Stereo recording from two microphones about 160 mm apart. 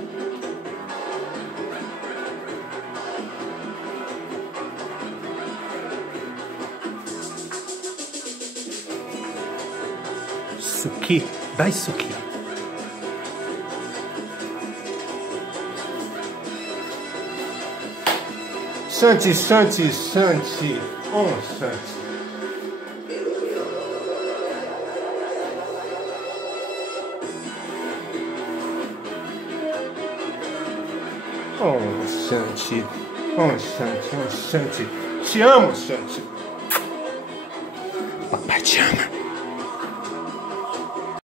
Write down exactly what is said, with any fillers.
Suki, Daisuki. Shanti, Shanti, Shanti, Om Shanti. Om Shanti, Om Shanti, Om Shanti. Te amo, Shanti. Papai te ama.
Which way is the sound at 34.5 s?
20° right (ahead or behind).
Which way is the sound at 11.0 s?
5° right (ahead or behind).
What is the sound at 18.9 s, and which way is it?
Speech, 20° right (ahead or behind).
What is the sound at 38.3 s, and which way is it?
Music, 50° left (ahead or behind).